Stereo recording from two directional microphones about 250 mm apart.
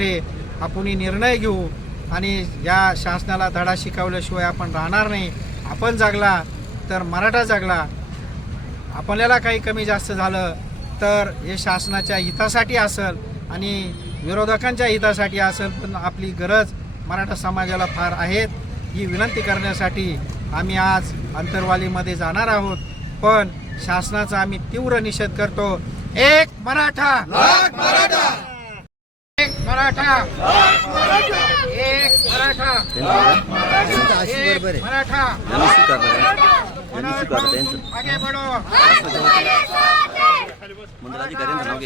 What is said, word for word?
आपण निर्णय घेऊ आणि या शासनाला धडा शिकवल्याशिवाय आपण राहणार नाही. आपण जागला तर मराठा जागला. आपल्याला काही कमी जास्त झालं तर हे शासनाच्या हितासाठी असेल आणि विरोधकांच्या हितासाठी असेल, पण आपली गरज मराठा समाजाला फार आहेत ही विनंती करण्यासाठी आम्ही आज अंतरवालीमध्ये जाणार आहोत. पण शासनाचा आम्ही तीव्र निषेध करतो. एक मराठा, लाख मराठा, एक मराठा, लाख मराठा, एक मराठा, लाख मराठा, एक मराठा. आगे बढ़ो.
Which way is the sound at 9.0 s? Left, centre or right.
Centre.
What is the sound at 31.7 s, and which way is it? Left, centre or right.
Speech, centre.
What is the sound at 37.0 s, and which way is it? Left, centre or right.
Speech, centre.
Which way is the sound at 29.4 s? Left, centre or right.
Centre.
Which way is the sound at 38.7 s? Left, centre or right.
Left.